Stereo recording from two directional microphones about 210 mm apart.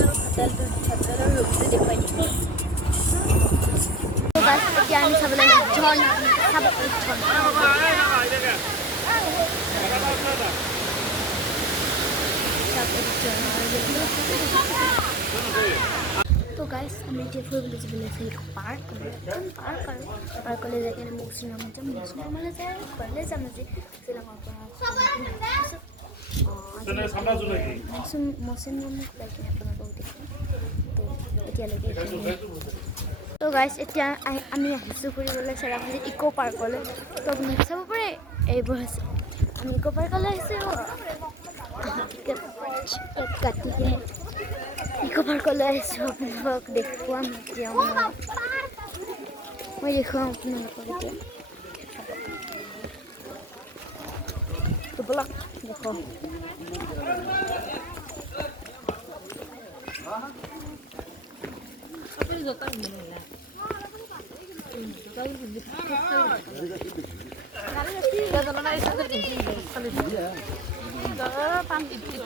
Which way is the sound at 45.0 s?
10° left (ahead or behind).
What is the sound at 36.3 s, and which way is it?
Speech, 10° left (ahead or behind).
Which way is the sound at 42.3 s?
5° left (ahead or behind).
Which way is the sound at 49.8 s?
15° left (ahead or behind).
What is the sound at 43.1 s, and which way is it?
Speech, 15° left (ahead or behind).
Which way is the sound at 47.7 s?
10° right (ahead or behind).